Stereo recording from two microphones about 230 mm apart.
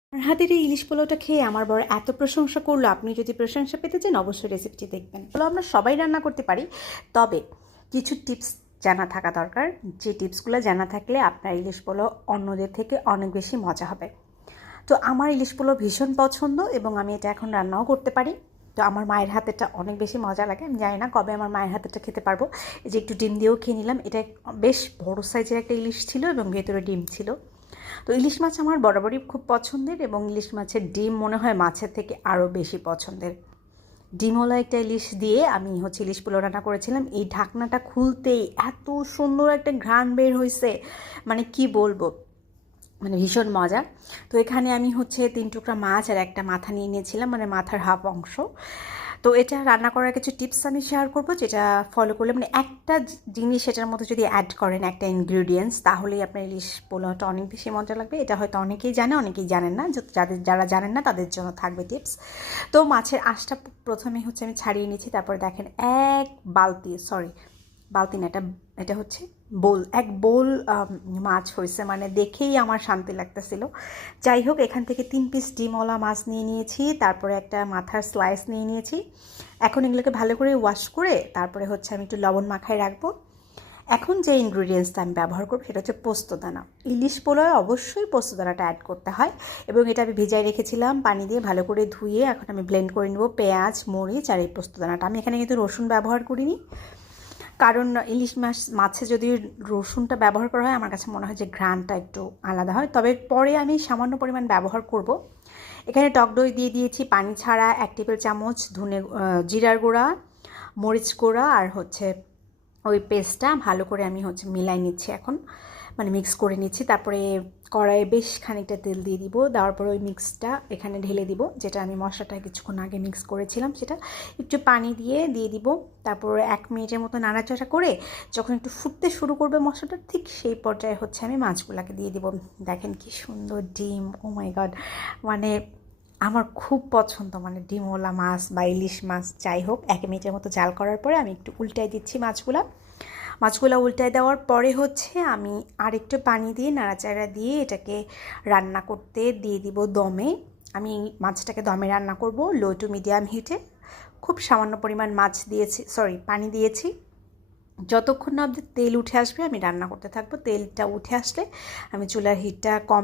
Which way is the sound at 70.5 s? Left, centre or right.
Centre.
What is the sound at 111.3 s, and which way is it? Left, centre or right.
A woman's voice, centre.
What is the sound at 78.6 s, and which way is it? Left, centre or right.
Speech, centre.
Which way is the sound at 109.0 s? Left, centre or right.
Centre.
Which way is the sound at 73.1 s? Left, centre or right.
Centre.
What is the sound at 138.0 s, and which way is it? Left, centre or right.
A woman's voice, centre.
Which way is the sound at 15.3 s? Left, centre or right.
Centre.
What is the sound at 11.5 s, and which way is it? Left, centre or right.
A woman's voice, centre.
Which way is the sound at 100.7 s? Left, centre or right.
Left.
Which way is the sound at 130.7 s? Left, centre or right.
Centre.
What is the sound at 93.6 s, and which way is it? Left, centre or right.
A woman's voice, centre.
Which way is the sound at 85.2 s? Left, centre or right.
Centre.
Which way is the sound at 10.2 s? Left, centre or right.
Centre.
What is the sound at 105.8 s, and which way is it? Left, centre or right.
A woman's voice, left.